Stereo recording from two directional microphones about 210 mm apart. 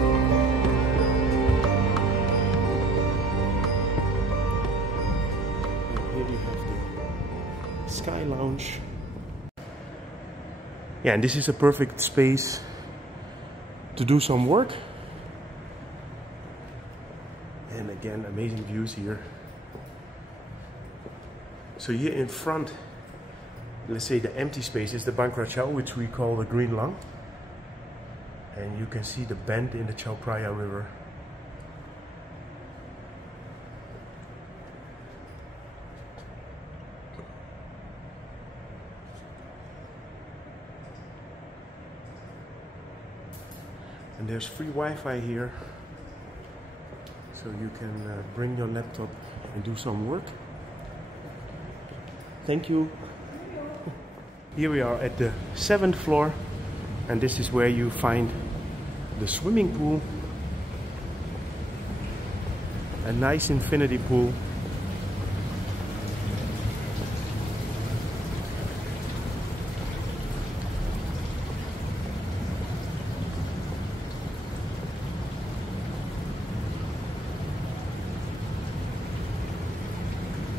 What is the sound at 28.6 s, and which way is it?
Speech, 10° right (ahead or behind).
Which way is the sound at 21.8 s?
Centre (ahead or behind).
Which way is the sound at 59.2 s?
5° right (ahead or behind).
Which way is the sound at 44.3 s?
5° left (ahead or behind).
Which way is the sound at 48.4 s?
20° right (ahead or behind).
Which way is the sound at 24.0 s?
Centre (ahead or behind).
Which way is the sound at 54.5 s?
Centre (ahead or behind).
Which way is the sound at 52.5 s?
25° right (ahead or behind).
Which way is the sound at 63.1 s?
10° right (ahead or behind).